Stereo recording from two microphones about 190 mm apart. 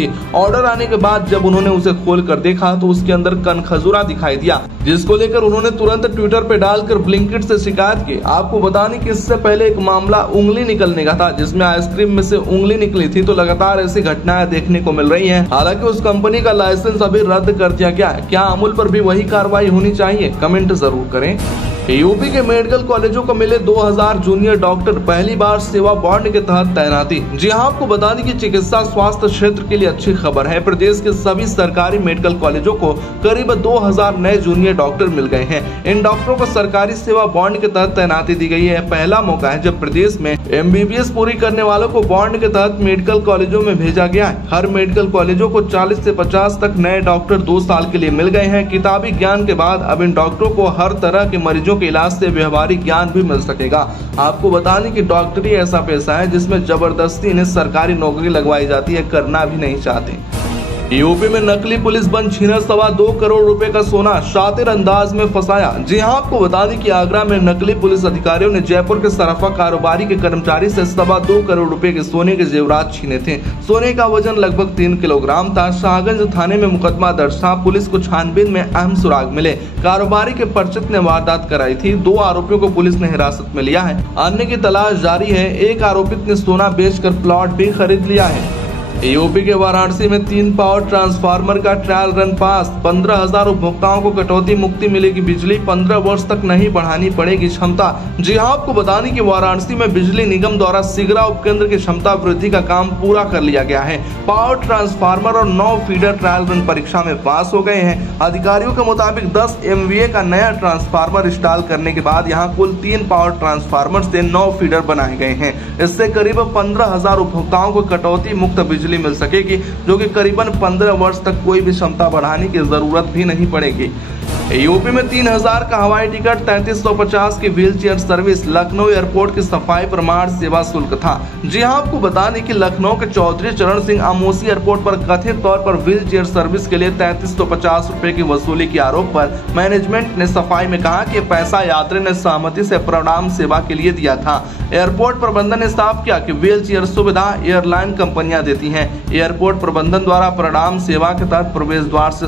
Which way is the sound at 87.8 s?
10° right (ahead or behind).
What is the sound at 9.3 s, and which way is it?
A man's voice, 10° right (ahead or behind).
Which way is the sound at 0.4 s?
Centre (ahead or behind).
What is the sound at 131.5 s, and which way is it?
A man's voice, centre (ahead or behind).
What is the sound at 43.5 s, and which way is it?
A man's voice, 5° left (ahead or behind).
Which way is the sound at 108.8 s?
15° right (ahead or behind).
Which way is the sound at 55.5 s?
5° right (ahead or behind).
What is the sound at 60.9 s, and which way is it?
A man's voice, 5° right (ahead or behind).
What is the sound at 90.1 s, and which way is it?
A man's voice, 5° right (ahead or behind).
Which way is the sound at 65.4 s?
Centre (ahead or behind).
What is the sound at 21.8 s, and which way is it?
Speech, 5° right (ahead or behind).